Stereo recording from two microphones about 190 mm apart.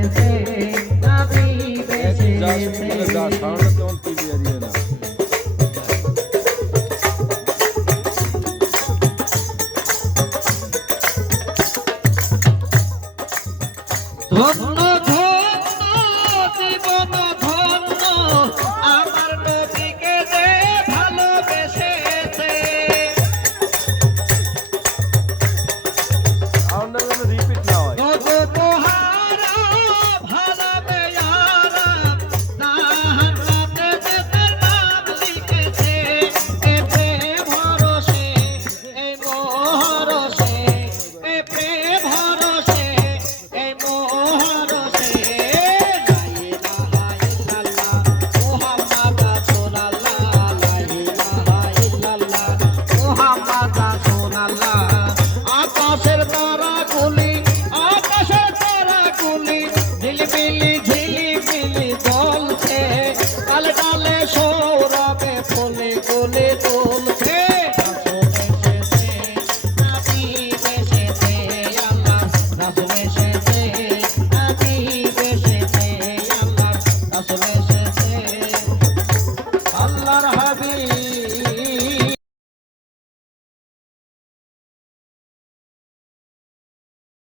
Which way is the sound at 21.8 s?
45° right (ahead or behind).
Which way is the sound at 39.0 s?
25° right (ahead or behind).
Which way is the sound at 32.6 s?
45° right (ahead or behind).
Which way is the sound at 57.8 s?
35° right (ahead or behind).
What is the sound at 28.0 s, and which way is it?
Music, 55° right (ahead or behind).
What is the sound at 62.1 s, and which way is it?
Music, 35° right (ahead or behind).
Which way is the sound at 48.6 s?
40° right (ahead or behind).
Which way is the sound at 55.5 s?
30° right (ahead or behind).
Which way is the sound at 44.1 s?
40° right (ahead or behind).